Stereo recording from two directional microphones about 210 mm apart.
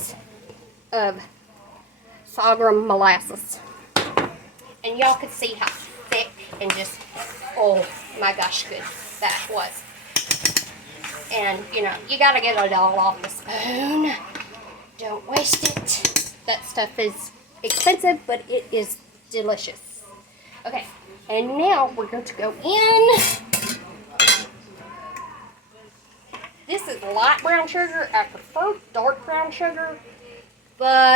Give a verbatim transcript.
of sorghum molasses. And y'all could see how thick and just, oh my gosh, good that was. And, you know, you gotta get it all off the spoon. Don't waste it. That stuff is expensive, but it is delicious. Okay, and now we're going to go in. This is light brown sugar. I prefer dark brown sugar, but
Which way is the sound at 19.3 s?
20° left (ahead or behind).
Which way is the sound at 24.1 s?
55° left (ahead or behind).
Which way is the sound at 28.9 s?
30° right (ahead or behind).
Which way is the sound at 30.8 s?
35° right (ahead or behind).